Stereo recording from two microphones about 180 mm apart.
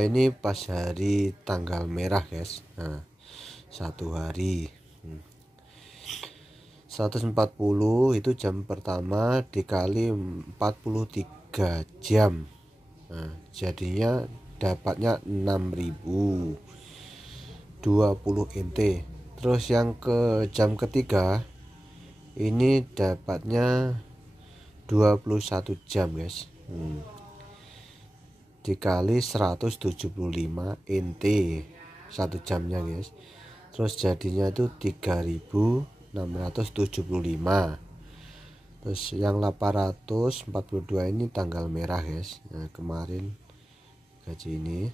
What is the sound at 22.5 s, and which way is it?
Speech, centre (ahead or behind).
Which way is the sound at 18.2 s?
5° right (ahead or behind).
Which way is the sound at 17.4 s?
5° right (ahead or behind).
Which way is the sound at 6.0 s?
Centre (ahead or behind).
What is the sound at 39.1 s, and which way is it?
Speech, centre (ahead or behind).